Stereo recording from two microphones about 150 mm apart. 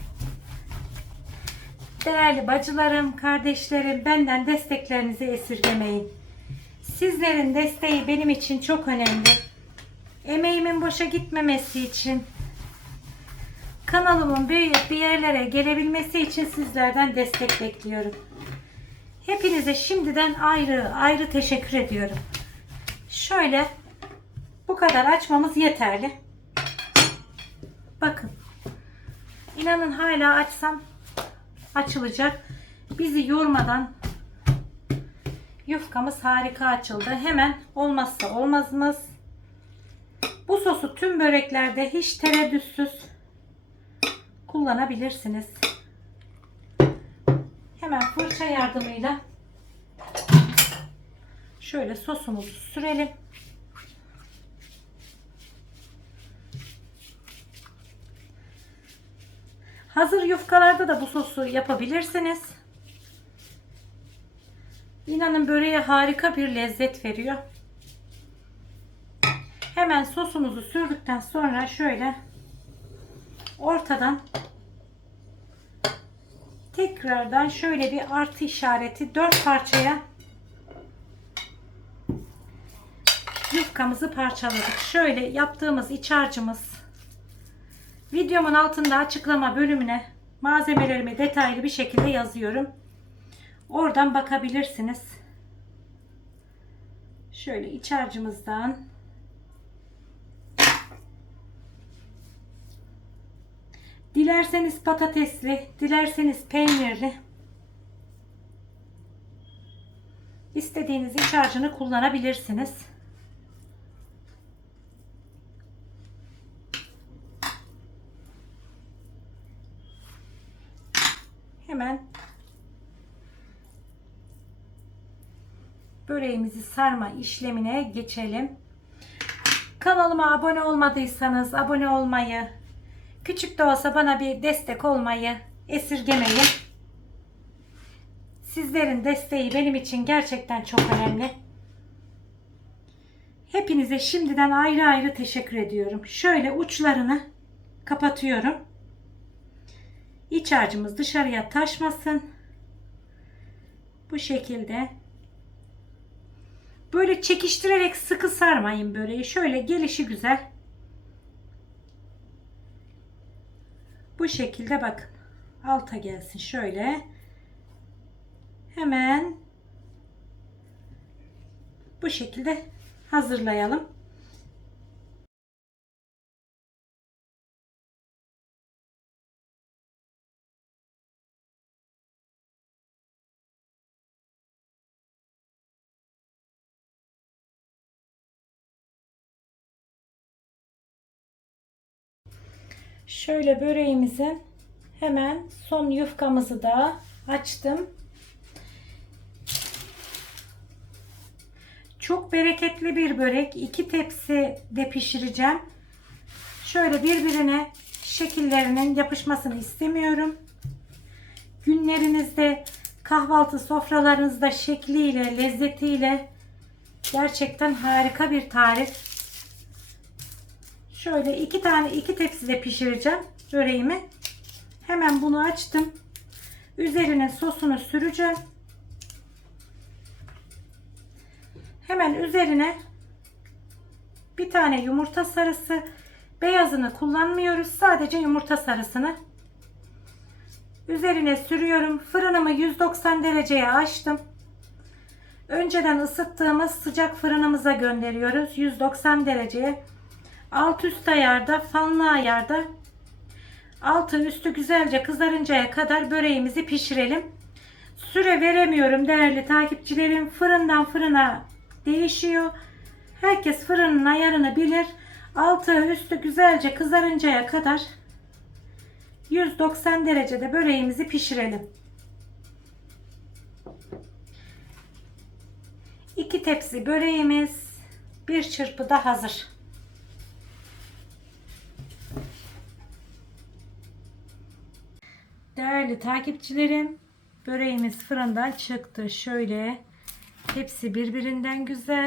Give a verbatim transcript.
Değerli bacılarım, kardeşlerim, benden desteklerinizi esirgemeyin. Sizlerin desteği benim için çok önemli. Emeğimin boşa gitmemesi için, kanalımın büyüyüp bir yerlere gelebilmesi için sizlerden destek bekliyorum. Hepinize şimdiden ayrı ayrı teşekkür ediyorum. Şöyle bu kadar açmamız yeterli. Bakın. İnanın hala açsam açılacak. Bizi yormadan yufkamız harika açıldı. Hemen olmazsa olmazımız. Bu sosu tüm böreklerde hiç tereddütsüz kullanabilirsiniz. Hemen fırça yardımıyla şöyle sosumuzu sürelim. Hazır yufkalarda da bu sosu yapabilirsiniz. İnanın böreğe harika bir lezzet veriyor. Hemen sosumuzu sürdükten sonra şöyle ortadan tekrardan şöyle bir artı işareti dört parçaya yufkamızı parçaladık. Şöyle yaptığımız iç harcımız, videomun altında açıklama bölümüne malzemelerimi detaylı bir şekilde yazıyorum. Oradan bakabilirsiniz. Şöyle iç harcımızdan dilerseniz patatesli, dilerseniz peynirli, istediğiniz iç harcını kullanabilirsiniz. Hemen böreğimizi sarma işlemine geçelim. Kanalıma abone olmadıysanız abone olmayı, küçük de olsa bana bir destek olmayı esirgemeyin. Sizlerin desteği benim için gerçekten çok önemli. Hepinize şimdiden ayrı ayrı teşekkür ediyorum. Şöyle uçlarını kapatıyorum. İç harcımız dışarıya taşmasın. Bu şekilde. Böyle çekiştirerek sıkı sarmayın böreği. Şöyle gelişi güzel. Bu şekilde bakın. Alta gelsin şöyle. Hemen bu şekilde hazırlayalım. Şöyle böreğimizin hemen son yufkamızı da açtım. Çok bereketli bir börek. İki tepsi de pişireceğim. Şöyle birbirine şekillerinin yapışmasını istemiyorum. Günlerinizde, kahvaltı sofralarınızda şekliyle, lezzetiyle gerçekten harika bir tarif. Şöyle iki tane iki tepside pişireceğim böreğimi. Hemen bunu açtım. Üzerine sosunu süreceğim. Hemen üzerine bir tane yumurta sarısı, beyazını kullanmıyoruz. Sadece yumurta sarısını üzerine sürüyorum. Fırınımı yüz doksan dereceye açtım. Önceden ısıttığımız sıcak fırınımıza gönderiyoruz. yüz doksan dereceye. Alt üst ayarda, fanlı ayarda, altı üstü güzelce kızarıncaya kadar böreğimizi pişirelim. Süre veremiyorum değerli takipçilerim. Fırından fırına değişiyor. Herkes fırının ayarını bilir. Altı üstü güzelce kızarıncaya kadar yüz doksan derecede böreğimizi pişirelim. İki tepsi böreğimiz bir çırpıda hazır. Değerli takipçilerim, böreğimiz fırından çıktı. Şöyle hepsi birbirinden güzel.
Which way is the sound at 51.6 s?
Centre (ahead or behind).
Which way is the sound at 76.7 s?
15° left (ahead or behind).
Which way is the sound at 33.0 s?
15° left (ahead or behind).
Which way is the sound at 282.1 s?
25° left (ahead or behind).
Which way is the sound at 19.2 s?
10° left (ahead or behind).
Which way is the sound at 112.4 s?
5° left (ahead or behind).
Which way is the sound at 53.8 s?
15° left (ahead or behind).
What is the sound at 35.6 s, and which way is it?
A woman's voice, centre (ahead or behind).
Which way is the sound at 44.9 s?
15° left (ahead or behind).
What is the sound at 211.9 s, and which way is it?
A woman's voice, 25° left (ahead or behind).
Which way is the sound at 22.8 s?
15° left (ahead or behind).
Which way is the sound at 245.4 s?
20° left (ahead or behind).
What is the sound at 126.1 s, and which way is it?
A woman's voice, 5° left (ahead or behind).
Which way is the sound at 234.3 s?
10° left (ahead or behind).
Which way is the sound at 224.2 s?
25° left (ahead or behind).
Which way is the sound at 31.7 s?
15° left (ahead or behind).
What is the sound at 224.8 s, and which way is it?
Speech, 20° left (ahead or behind).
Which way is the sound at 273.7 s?
20° right (ahead or behind).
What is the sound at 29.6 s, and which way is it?
Speech, 15° left (ahead or behind).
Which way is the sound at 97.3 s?
5° left (ahead or behind).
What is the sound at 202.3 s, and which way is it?
Speech, 15° left (ahead or behind).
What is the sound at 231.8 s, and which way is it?
A woman's voice, 10° left (ahead or behind).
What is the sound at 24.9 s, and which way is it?
Speech, 15° left (ahead or behind).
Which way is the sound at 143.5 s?
Centre (ahead or behind).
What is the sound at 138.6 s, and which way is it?
A woman's voice, 5° left (ahead or behind).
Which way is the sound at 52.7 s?
10° left (ahead or behind).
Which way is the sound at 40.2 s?
15° left (ahead or behind).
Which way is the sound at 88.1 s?
5° left (ahead or behind).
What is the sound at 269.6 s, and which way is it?
A woman's voice, 20° left (ahead or behind).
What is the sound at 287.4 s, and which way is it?
Speech, 15° left (ahead or behind).